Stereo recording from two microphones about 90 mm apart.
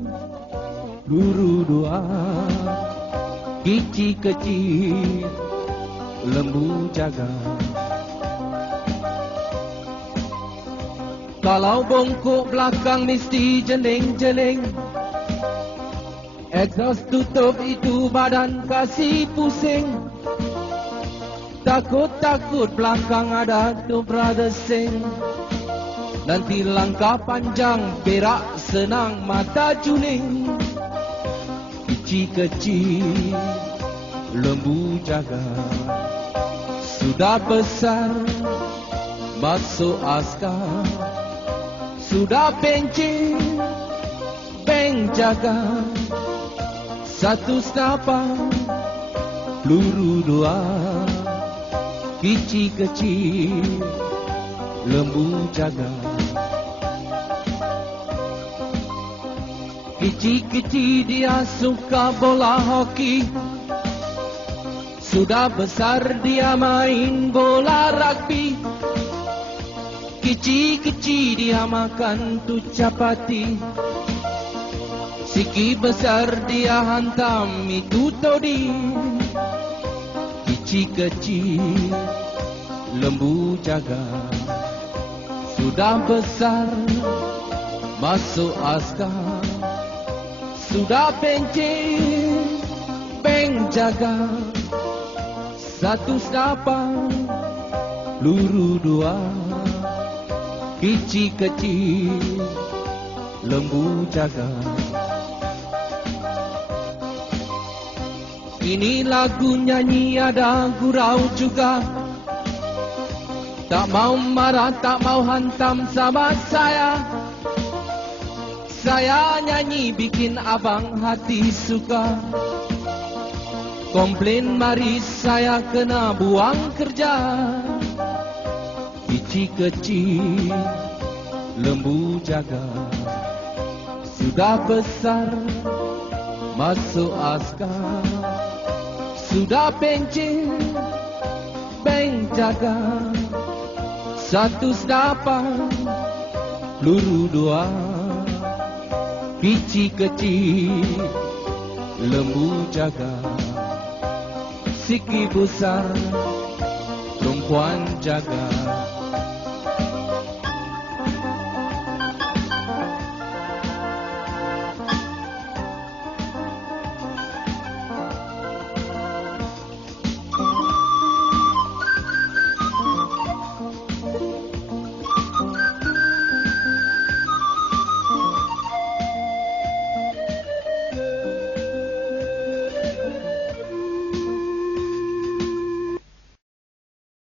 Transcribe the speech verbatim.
Luru doa Kici kecil lembu jaga. Kalau bongkok belakang mesti jening-jening, exhaust tutup itu badan kasih pusing. Takut-takut belakang ada tu brother sing. Nanti langkah panjang, berak senang, mata juling. Kecil-kecil lembu jaga, sudah besar masuk askar. Sudah pencin bank jaga, satu senapan peluru dua. Kecil-kecil lembu jaga. Kecil-kecil dia suka bola hoki, sudah besar dia main bola rugby. Kecil-kecil dia makan tu capati, siki besar dia hantam itu todi. Kecil-kecil lembu jaga, sudah besar masuk askar. Sudah pencin bank jaga, satu senapan peluru dua. Kecil-kecil lembu jaga. Ini lagu nyanyi ada gurau juga, tak mau marah, tak mau hantam sama saya. Saya nyanyi bikin abang hati suka. Komplain mari saya kena buang kerja. Kecil-kecil lembu jaga, sudah besar masuk askar. Sudah pencin bank jaga, satu senapan peluru dua. Kecil-kecil lembu jaga, siki besar perempuan jaga.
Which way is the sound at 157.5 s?
10° left (ahead or behind).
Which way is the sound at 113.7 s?
Centre (ahead or behind).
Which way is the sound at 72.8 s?
20° left (ahead or behind).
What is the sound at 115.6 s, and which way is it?
Music, 15° left (ahead or behind).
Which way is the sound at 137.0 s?
25° left (ahead or behind).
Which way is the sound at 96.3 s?
5° left (ahead or behind).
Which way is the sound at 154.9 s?
15° left (ahead or behind).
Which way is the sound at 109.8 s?
15° left (ahead or behind).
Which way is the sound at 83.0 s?
Centre (ahead or behind).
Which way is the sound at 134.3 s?
Centre (ahead or behind).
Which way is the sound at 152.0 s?
Centre (ahead or behind).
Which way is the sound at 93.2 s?
5° left (ahead or behind).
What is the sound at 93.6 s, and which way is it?
Music, centre (ahead or behind).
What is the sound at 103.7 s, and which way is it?
A man's voice, centre (ahead or behind).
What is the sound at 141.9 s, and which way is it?
Music, 5° left (ahead or behind).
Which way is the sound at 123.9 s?
Centre (ahead or behind).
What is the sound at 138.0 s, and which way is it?
Music, centre (ahead or behind).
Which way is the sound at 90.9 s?
Centre (ahead or behind).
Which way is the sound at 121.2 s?
Centre (ahead or behind).